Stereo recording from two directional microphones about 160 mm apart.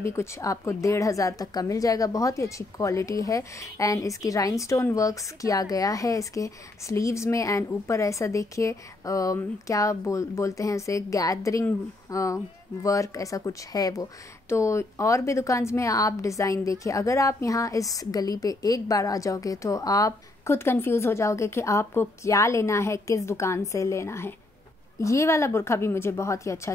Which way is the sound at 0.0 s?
15° left (ahead or behind).